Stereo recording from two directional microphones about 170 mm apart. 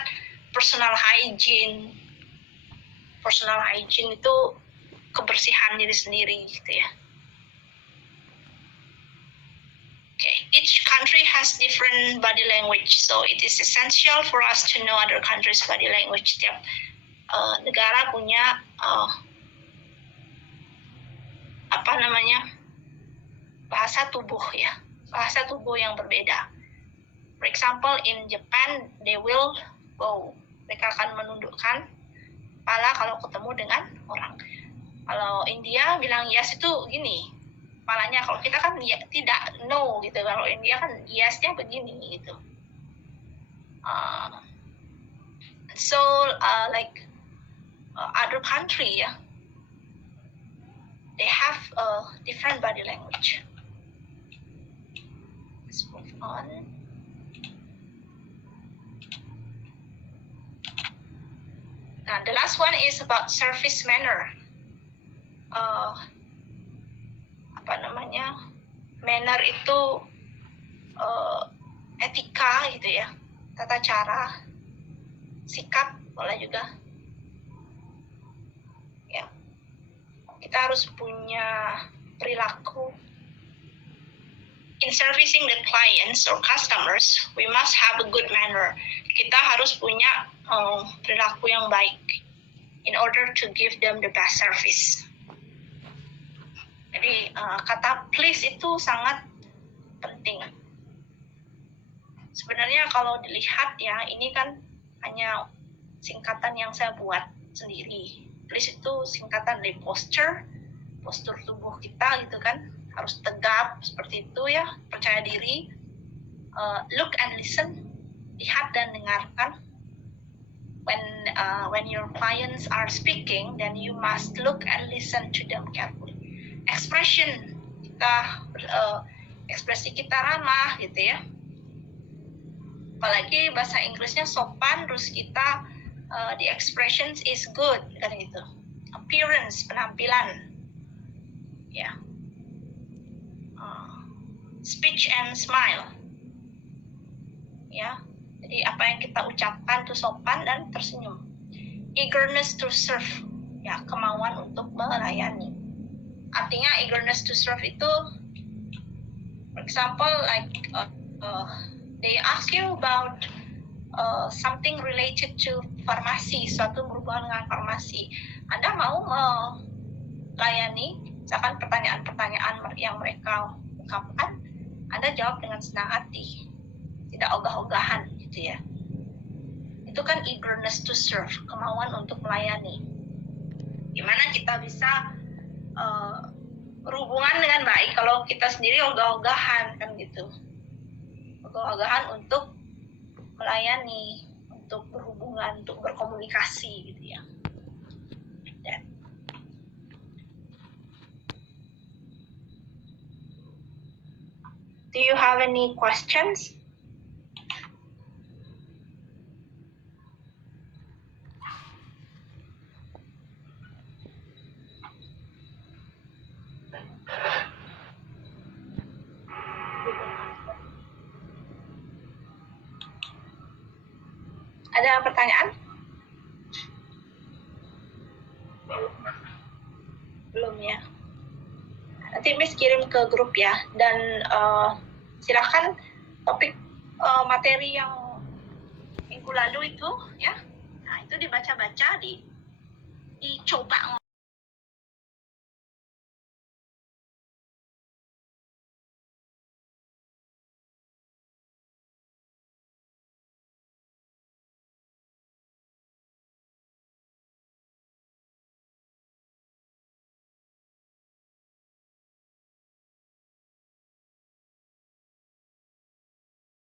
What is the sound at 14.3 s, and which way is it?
Speech, 5° left (ahead or behind).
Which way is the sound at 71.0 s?
5° left (ahead or behind).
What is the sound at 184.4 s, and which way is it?
A woman's voice, 25° left (ahead or behind).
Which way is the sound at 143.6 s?
Centre (ahead or behind).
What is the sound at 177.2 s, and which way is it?
A woman's voice, 5° left (ahead or behind).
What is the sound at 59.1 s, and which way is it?
Tick-tock, 5° left (ahead or behind).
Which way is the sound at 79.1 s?
5° left (ahead or behind).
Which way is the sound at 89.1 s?
5° left (ahead or behind).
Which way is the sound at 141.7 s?
5° left (ahead or behind).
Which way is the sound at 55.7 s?
5° left (ahead or behind).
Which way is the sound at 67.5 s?
5° left (ahead or behind).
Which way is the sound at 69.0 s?
5° left (ahead or behind).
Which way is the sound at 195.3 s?
5° left (ahead or behind).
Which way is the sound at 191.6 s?
5° left (ahead or behind).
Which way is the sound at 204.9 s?
Centre (ahead or behind).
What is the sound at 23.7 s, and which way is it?
A woman's voice, 5° left (ahead or behind).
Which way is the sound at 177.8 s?
5° left (ahead or behind).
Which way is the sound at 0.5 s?
10° left (ahead or behind).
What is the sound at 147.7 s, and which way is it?
A woman's voice, 5° left (ahead or behind).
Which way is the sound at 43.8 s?
5° left (ahead or behind).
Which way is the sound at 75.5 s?
5° left (ahead or behind).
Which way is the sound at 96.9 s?
5° left (ahead or behind).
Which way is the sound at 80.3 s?
5° left (ahead or behind).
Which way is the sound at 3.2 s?
10° left (ahead or behind).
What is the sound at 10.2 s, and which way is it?
Whispering, 5° left (ahead or behind).